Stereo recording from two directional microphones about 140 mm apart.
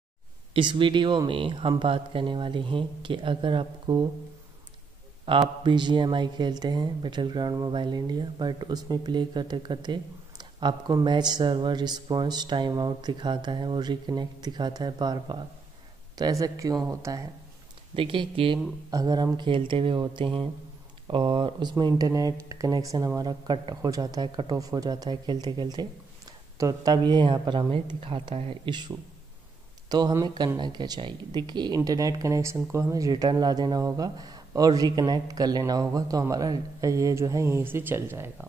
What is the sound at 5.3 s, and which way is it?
Speech, 35° right (ahead or behind).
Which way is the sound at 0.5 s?
35° right (ahead or behind).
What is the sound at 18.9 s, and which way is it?
Speech, 25° right (ahead or behind).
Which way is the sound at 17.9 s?
40° right (ahead or behind).